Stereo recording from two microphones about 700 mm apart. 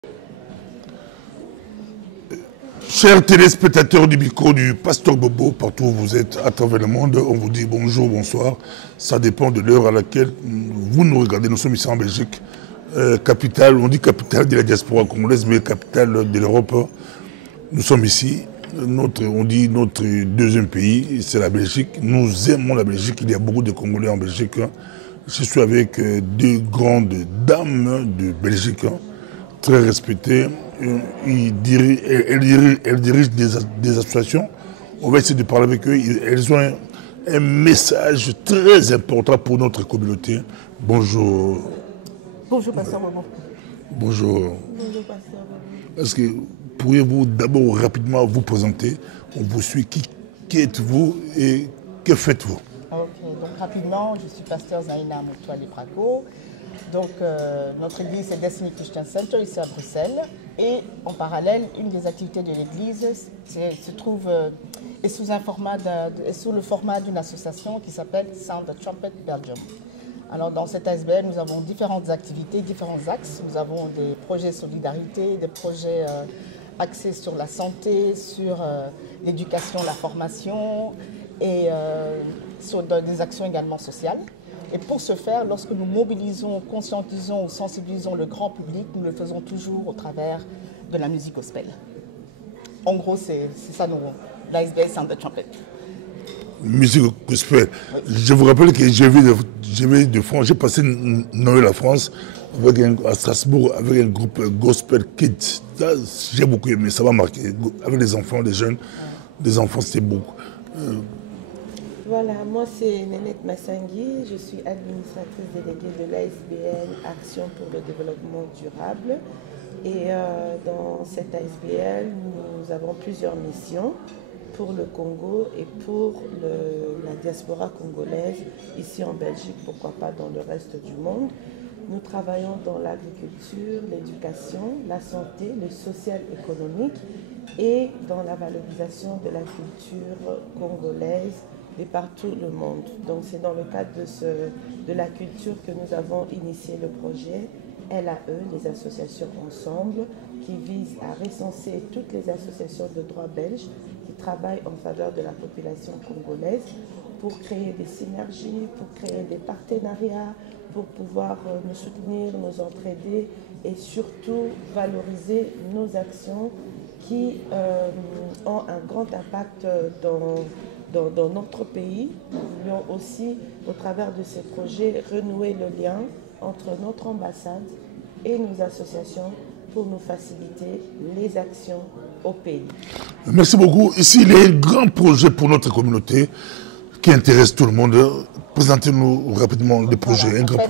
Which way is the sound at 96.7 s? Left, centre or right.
Right.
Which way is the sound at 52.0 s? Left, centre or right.
Right.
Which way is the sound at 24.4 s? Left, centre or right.
Right.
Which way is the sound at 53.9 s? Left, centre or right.
Left.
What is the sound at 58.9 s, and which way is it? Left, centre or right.
A woman's voice, left.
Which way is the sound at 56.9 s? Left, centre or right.
Left.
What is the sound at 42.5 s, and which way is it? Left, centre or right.
A man's voice, left.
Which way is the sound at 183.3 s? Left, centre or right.
Right.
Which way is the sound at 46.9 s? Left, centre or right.
Right.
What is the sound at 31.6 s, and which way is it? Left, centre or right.
A man's voice, right.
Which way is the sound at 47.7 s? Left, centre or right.
Right.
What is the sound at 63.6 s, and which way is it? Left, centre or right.
A woman's voice, left.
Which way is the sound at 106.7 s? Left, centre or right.
Right.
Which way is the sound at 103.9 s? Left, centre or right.
Right.